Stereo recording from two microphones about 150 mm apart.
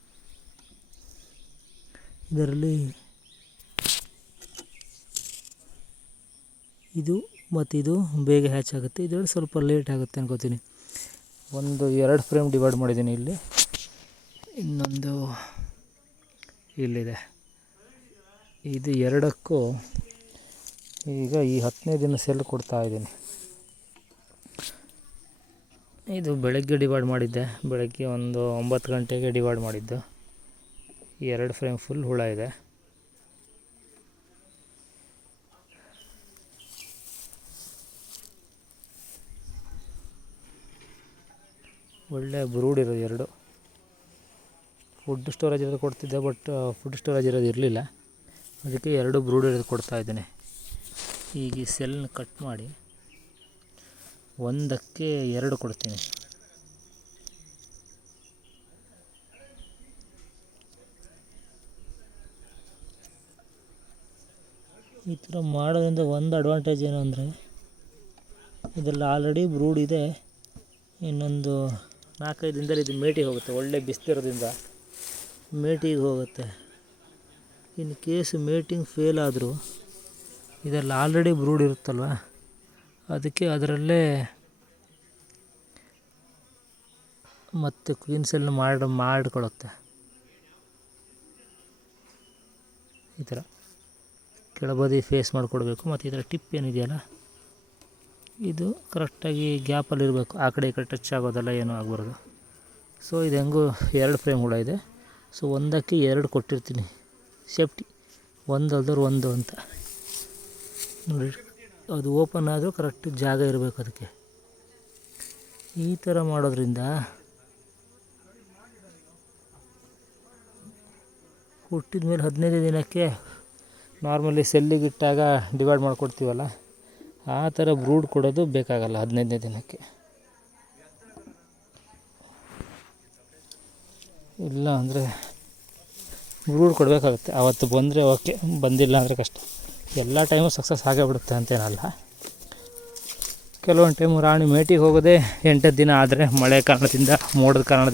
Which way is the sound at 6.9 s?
10° left (ahead or behind).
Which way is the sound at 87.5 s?
25° right (ahead or behind).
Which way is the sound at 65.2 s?
45° right (ahead or behind).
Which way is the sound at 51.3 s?
5° right (ahead or behind).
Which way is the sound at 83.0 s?
5° right (ahead or behind).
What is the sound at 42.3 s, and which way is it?
Speech, 10° right (ahead or behind).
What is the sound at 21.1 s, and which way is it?
Speech, 15° right (ahead or behind).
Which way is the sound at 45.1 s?
10° right (ahead or behind).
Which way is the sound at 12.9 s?
10° right (ahead or behind).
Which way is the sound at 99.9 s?
20° right (ahead or behind).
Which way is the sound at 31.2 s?
15° right (ahead or behind).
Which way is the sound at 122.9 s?
20° right (ahead or behind).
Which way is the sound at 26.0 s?
10° right (ahead or behind).